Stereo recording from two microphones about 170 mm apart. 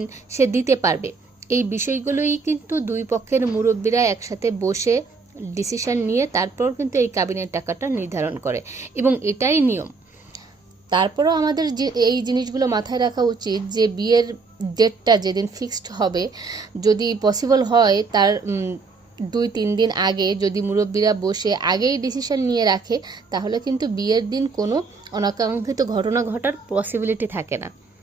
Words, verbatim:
সে দিতে পারবে। এই বিষয়গুলোই কিন্তু দুই পক্ষের মুরব্বীরা একসাথে বসে ডিসিশন নিয়ে তারপর কিন্তু এই কাবিনের টাকাটা নির্ধারণ করে এবং এটাই নিয়ম। তারপরেও আমাদের যে এই জিনিসগুলো মাথায় রাখা উচিত যে বিয়ের ডেটটা যেদিন ফিক্সড হবে, যদি পসিবল হয় তার দুই তিন দিন আগে যদি মুরব্বীরা বসে আগেই ডিসিশন নিয়ে রাখে, তাহলে কিন্তু বিয়ের দিন কোনো অনাকাঙ্ক্ষিত ঘটনা ঘটার পসিবিলিটি থাকে না।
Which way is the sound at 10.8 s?
25° right (ahead or behind).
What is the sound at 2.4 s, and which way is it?
Speech, 15° right (ahead or behind).